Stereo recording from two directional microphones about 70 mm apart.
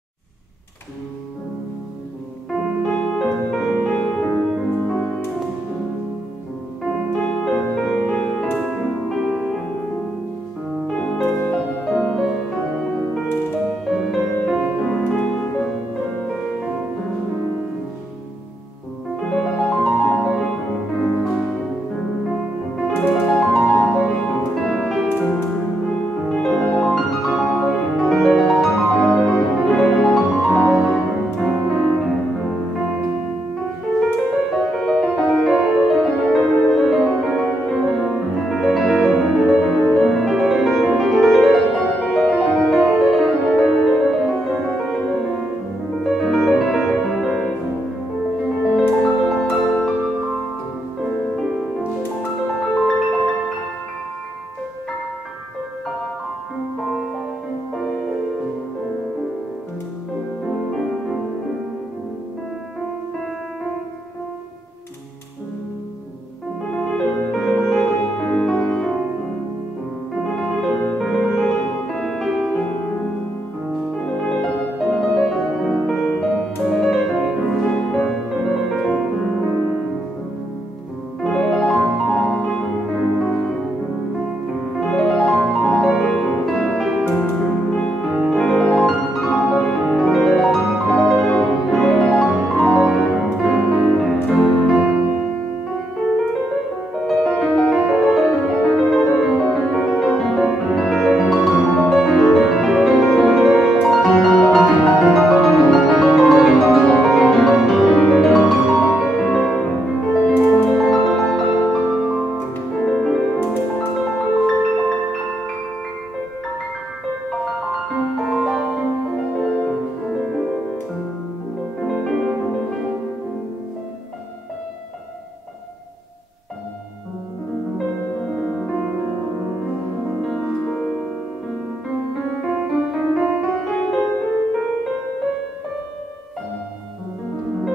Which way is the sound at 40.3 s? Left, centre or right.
Centre.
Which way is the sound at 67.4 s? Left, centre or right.
Centre.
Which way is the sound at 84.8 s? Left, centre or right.
Centre.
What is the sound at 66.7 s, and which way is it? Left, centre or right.
Music, centre.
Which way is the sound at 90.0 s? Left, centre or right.
Centre.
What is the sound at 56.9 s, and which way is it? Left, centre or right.
Music, centre.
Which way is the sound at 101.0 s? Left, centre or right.
Centre.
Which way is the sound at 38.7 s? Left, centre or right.
Centre.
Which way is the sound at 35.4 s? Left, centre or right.
Centre.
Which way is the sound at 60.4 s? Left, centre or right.
Centre.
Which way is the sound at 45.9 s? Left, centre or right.
Centre.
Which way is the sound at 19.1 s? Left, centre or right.
Centre.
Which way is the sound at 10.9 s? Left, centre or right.
Centre.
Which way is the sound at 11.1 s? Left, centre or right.
Left.